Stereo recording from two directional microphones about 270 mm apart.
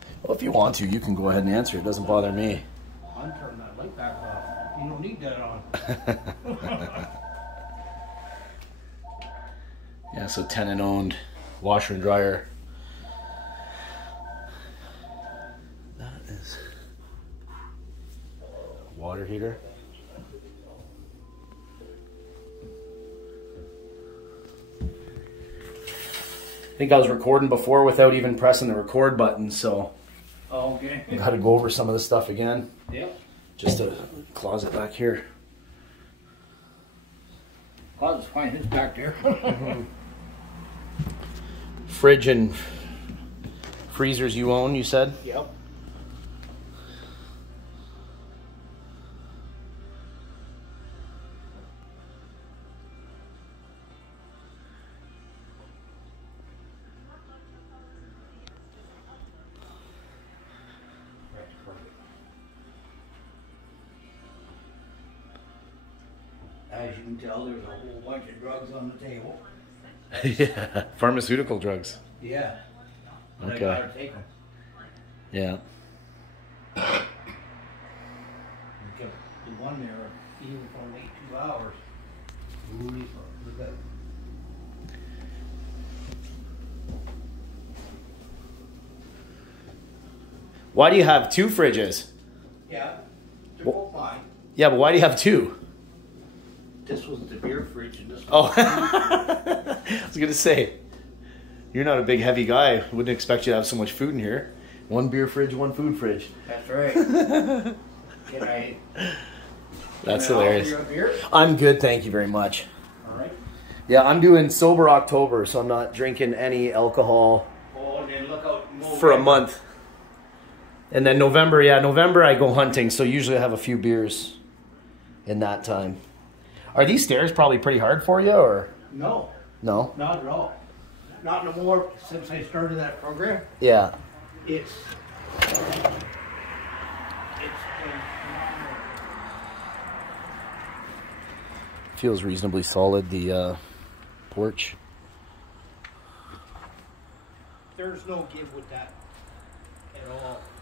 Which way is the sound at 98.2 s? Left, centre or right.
Centre.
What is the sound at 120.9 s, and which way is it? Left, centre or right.
A man's voice, centre.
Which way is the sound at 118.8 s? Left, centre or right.
Centre.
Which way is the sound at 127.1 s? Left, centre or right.
Right.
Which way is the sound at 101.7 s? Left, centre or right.
Centre.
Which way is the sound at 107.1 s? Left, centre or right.
Centre.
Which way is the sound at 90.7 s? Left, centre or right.
Centre.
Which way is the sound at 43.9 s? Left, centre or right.
Centre.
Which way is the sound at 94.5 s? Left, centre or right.
Centre.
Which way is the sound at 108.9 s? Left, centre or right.
Centre.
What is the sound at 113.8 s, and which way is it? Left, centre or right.
Speech, centre.